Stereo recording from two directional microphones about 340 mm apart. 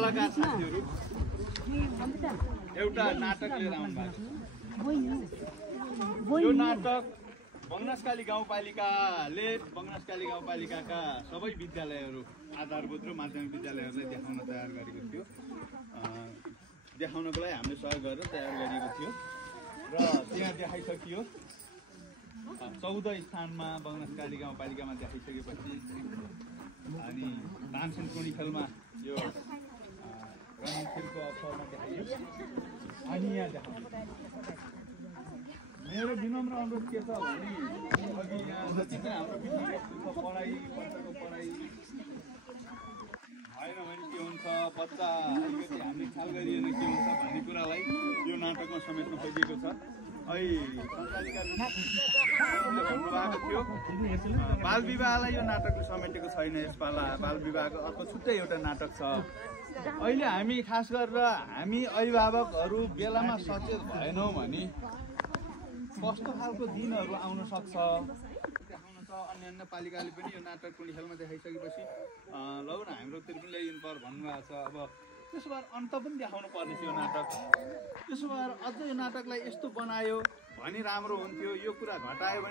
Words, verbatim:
एउटा नाटक लिएर आउनु भएको। यो नाटक बङ्गनासकाली गाउँपालिकाले बङ्गनासकाली गाउँपालिकाका सबै विद्यालयहरू आधारभूत र माध्यमिक विद्यालयहरूलाई देखाउन तयार गरेको थियो। देखाउनको लागि हामीले सहयोग गरेर तयार गरिएको थियो र त्यहाँ देखाइसकियो। चौध स्थानमा बङ्गनासकाली गाउँपालिकामा देखाइसकेपछि अनि तानसेन टोलीखेलमा यो रनिङ खेलको अवसरमा देखाइयो। अनि यहाँ देखाउनु मेरो विनम्र अनुरोध के छ भने अघि यहाँ जति चाहिँ हाम्रो विषयवस्तु पढाइ बच्चाको पढाइ भएन भने के हुन्छ, बच्चा अलिकति हामीले ख्याल गरिएन के हुन्छ भन्ने कुरालाई यो नाटकमा समेट्न खोजिएको छ। अहिले सञ्चालिका भन्नुभएको थियो बाल विवाहलाई यो नाटकले समेटेको छैन। यसपाला बाल विवाहको अर्को छुट्टै एउटा नाटक छ। अहिले हामी खास गरेर हामी अभिभावकहरू बेलामा सचेत भएनौँ भने कस्तो खालको दिनहरू आउन सक्छ देखाउन छ। अन्य अन्य पालिकाले पनि यो नाटक टोली खेलमा देखाइसकेपछि लौ न हाम्रोतिर पनि ल्याइदिनु पर्यो भन्नुभएको छ। अब त्यसो भएर अन्त पनि देखाउनु पर्ने थियो यो नाटक। त्यसो भएर अझ यो नाटकलाई यस्तो बनायो भने राम्रो हुन्थ्यो, यो कुरा घटायो भने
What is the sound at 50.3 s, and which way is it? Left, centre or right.
A man's voice, centre.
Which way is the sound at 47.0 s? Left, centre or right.
Left.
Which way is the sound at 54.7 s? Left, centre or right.
Centre.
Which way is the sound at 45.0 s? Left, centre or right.
Left.